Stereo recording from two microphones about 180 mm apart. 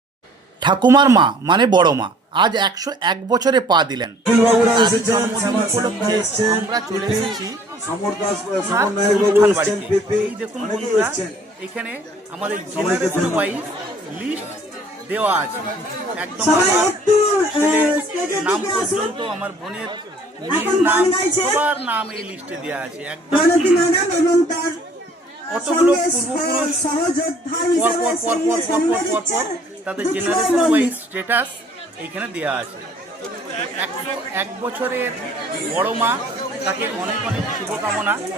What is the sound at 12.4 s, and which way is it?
A man's voice, 5° right (ahead or behind).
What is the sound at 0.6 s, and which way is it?
A man's voice, 25° right (ahead or behind).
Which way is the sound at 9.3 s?
10° right (ahead or behind).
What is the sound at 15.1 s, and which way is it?
A man's voice, 10° right (ahead or behind).